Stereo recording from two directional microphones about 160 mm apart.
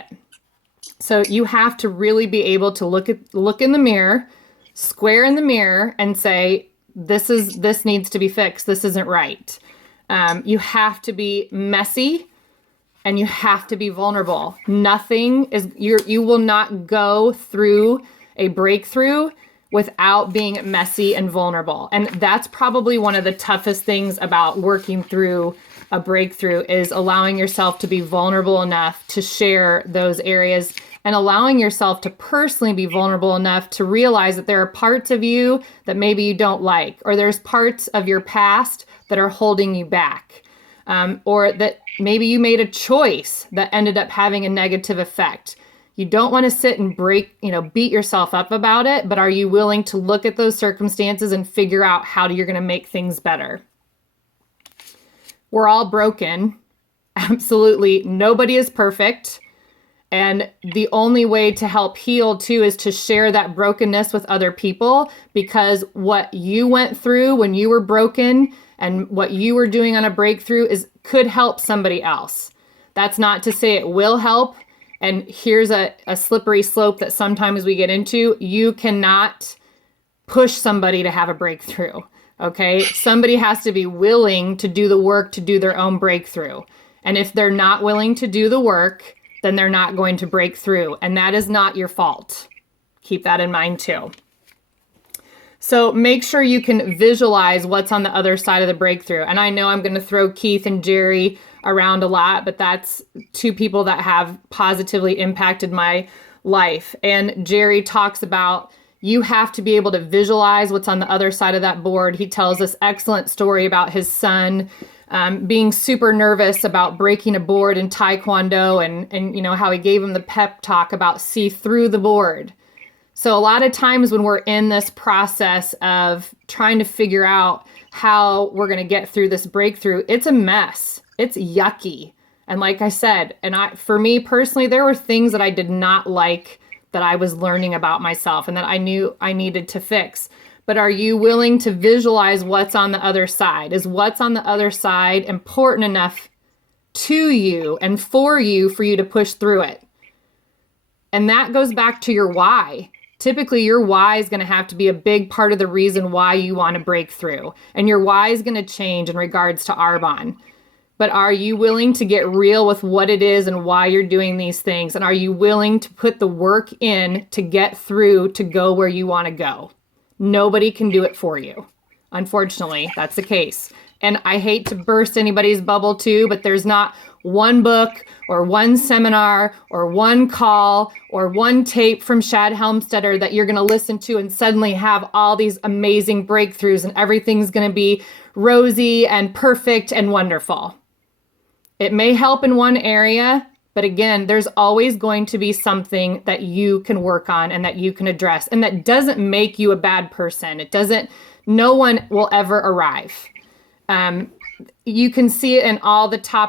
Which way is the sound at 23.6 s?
35° left (ahead or behind).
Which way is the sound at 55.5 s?
30° left (ahead or behind).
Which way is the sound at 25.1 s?
35° left (ahead or behind).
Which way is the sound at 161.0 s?
30° left (ahead or behind).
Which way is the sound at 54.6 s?
70° left (ahead or behind).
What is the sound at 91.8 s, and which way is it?
Speech, 30° left (ahead or behind).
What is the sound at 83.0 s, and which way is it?
Speech, 25° left (ahead or behind).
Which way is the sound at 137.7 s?
30° left (ahead or behind).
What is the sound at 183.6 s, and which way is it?
Speech, 30° left (ahead or behind).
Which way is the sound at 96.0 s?
35° left (ahead or behind).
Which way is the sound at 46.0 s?
25° left (ahead or behind).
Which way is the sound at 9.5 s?
35° left (ahead or behind).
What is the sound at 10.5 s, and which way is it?
Speech, 30° left (ahead or behind).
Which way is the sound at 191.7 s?
25° left (ahead or behind).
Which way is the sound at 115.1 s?
30° left (ahead or behind).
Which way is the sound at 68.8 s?
30° left (ahead or behind).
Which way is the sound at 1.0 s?
35° left (ahead or behind).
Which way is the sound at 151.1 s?
30° left (ahead or behind).